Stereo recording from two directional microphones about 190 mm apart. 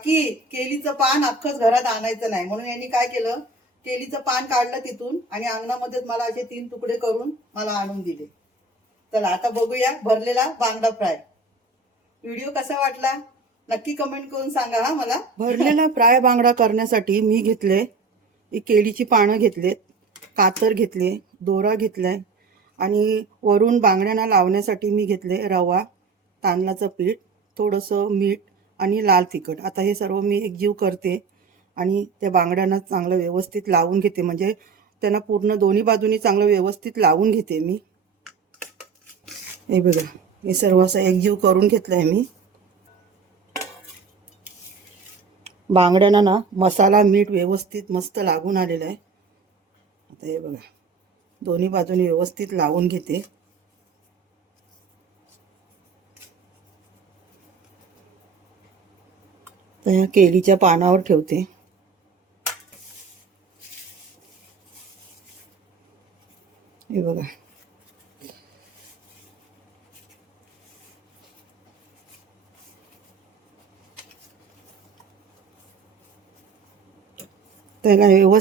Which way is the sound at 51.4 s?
60° right (ahead or behind).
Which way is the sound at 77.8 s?
50° right (ahead or behind).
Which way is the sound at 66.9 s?
50° right (ahead or behind).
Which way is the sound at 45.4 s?
30° right (ahead or behind).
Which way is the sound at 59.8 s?
45° right (ahead or behind).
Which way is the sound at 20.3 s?
50° right (ahead or behind).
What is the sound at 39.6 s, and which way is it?
Speech, 65° right (ahead or behind).